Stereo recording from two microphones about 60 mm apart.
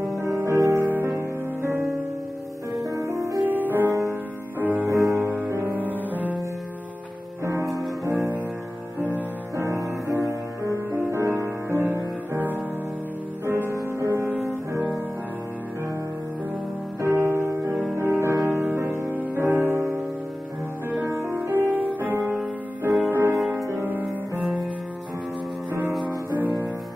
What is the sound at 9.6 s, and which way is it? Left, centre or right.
Music, right.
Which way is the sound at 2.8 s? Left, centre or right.
Right.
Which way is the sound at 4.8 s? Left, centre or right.
Right.